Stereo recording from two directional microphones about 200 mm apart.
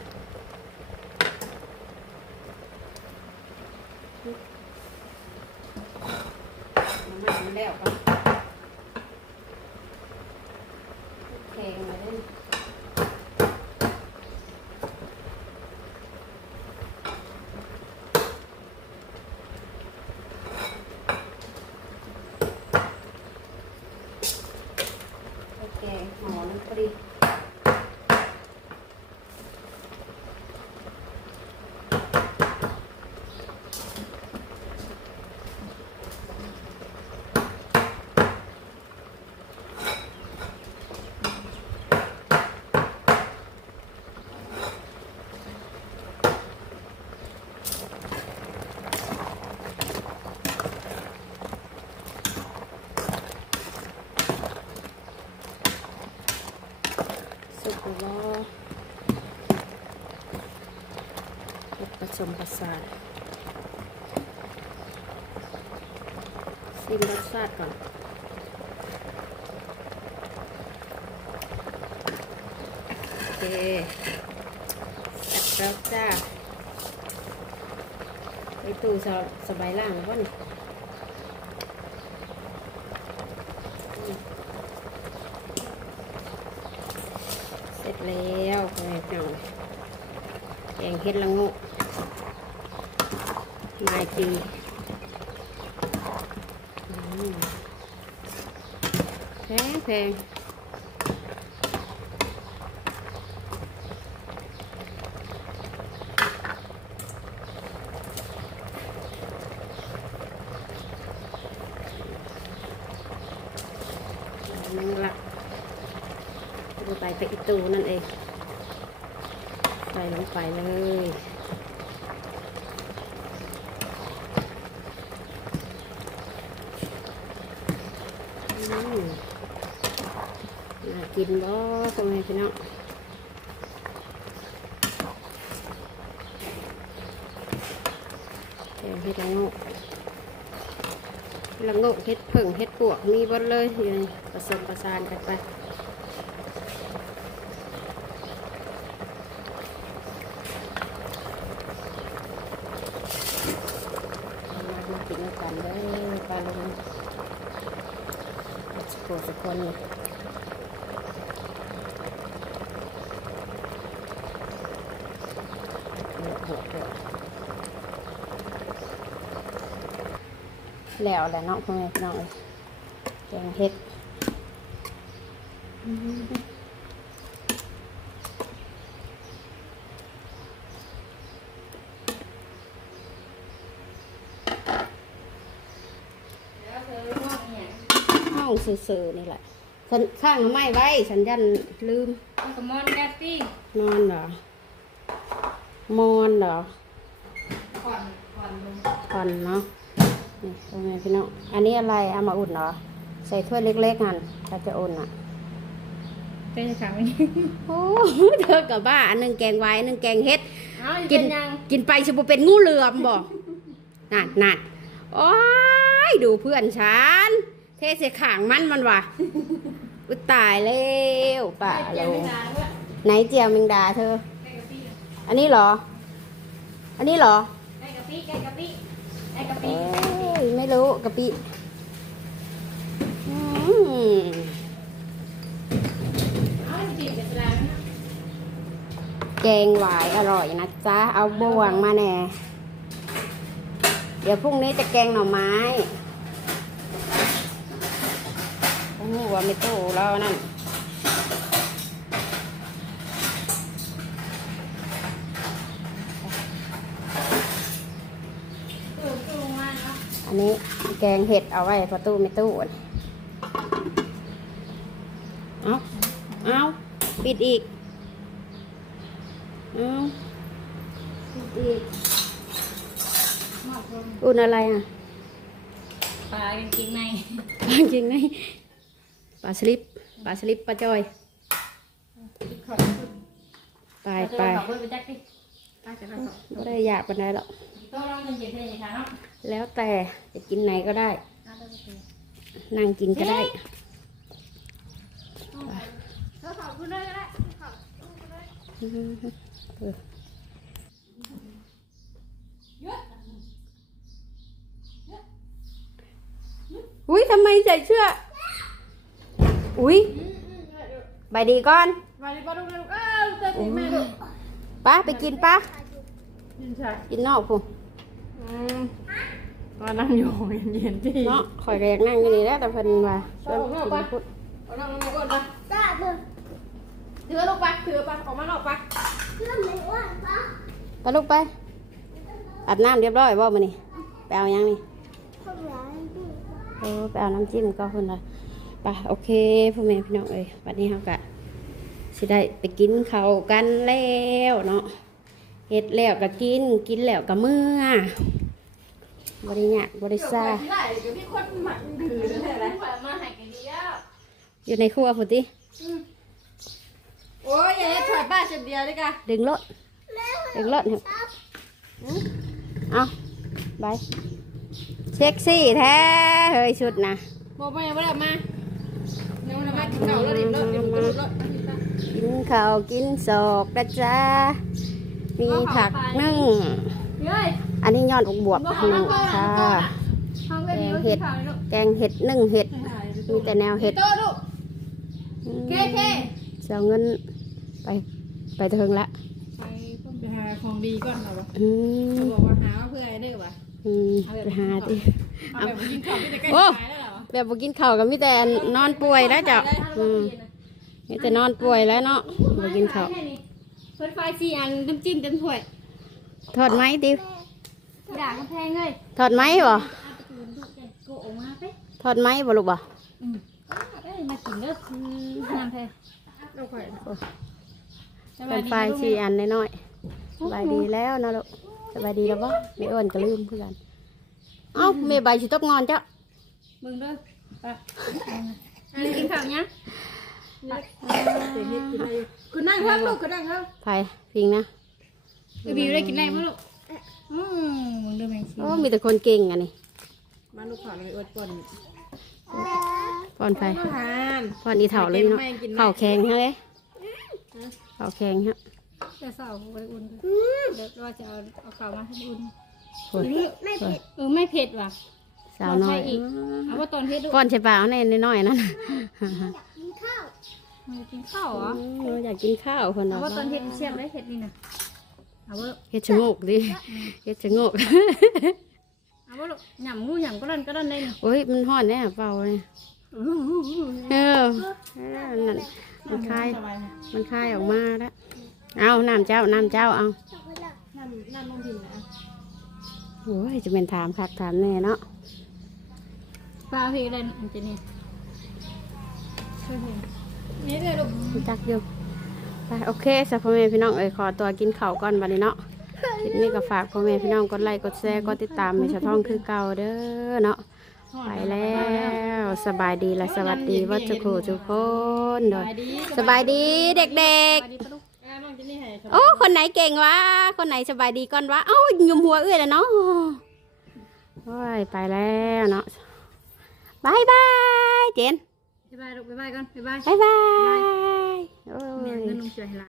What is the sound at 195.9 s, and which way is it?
Speech, 20° left (ahead or behind).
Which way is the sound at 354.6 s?
35° right (ahead or behind).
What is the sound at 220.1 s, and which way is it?
Speech, 40° right (ahead or behind).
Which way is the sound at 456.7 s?
35° left (ahead or behind).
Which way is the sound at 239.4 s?
20° right (ahead or behind).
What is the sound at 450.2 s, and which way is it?
A child's voice, 45° left (ahead or behind).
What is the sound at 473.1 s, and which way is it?
A woman's voice, 10° left (ahead or behind).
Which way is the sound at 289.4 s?
5° left (ahead or behind).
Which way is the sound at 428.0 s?
20° left (ahead or behind).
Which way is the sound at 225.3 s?
25° left (ahead or behind).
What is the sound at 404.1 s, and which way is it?
A woman's voice, 25° left (ahead or behind).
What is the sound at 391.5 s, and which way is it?
A woman's voice, 30° left (ahead or behind).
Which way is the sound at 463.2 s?
15° left (ahead or behind).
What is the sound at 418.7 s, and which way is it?
A woman's voice, 5° left (ahead or behind).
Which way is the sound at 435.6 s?
40° left (ahead or behind).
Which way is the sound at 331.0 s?
20° right (ahead or behind).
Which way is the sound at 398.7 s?
40° left (ahead or behind).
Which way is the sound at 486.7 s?
20° left (ahead or behind).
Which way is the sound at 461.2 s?
20° left (ahead or behind).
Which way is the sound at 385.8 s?
20° right (ahead or behind).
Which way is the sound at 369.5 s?
45° right (ahead or behind).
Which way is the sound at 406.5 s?
45° left (ahead or behind).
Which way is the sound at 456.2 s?
55° left (ahead or behind).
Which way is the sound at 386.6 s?
15° left (ahead or behind).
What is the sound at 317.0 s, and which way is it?
A woman's voice, 20° right (ahead or behind).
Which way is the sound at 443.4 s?
50° left (ahead or behind).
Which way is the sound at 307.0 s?
10° right (ahead or behind).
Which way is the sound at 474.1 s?
40° left (ahead or behind).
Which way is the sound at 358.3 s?
Centre (ahead or behind).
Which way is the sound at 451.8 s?
35° left (ahead or behind).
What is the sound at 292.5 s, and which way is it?
A woman's voice, 35° left (ahead or behind).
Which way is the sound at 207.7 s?
30° right (ahead or behind).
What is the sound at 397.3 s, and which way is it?
A woman's voice, 25° left (ahead or behind).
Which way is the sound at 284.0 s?
45° right (ahead or behind).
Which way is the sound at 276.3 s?
25° right (ahead or behind).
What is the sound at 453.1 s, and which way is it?
A woman's voice, 50° left (ahead or behind).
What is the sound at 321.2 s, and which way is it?
A woman's voice, 30° right (ahead or behind).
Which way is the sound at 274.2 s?
15° right (ahead or behind).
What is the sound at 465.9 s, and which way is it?
Speech, 40° left (ahead or behind).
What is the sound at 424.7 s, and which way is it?
A woman's voice, 25° left (ahead or behind).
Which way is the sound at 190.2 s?
40° left (ahead or behind).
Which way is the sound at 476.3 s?
50° left (ahead or behind).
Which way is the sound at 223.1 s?
25° left (ahead or behind).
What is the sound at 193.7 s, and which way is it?
A woman's voice, 35° left (ahead or behind).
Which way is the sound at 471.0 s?
45° left (ahead or behind).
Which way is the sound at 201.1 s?
30° right (ahead or behind).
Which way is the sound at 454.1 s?
35° left (ahead or behind).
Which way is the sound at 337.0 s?
10° right (ahead or behind).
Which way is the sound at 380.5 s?
15° left (ahead or behind).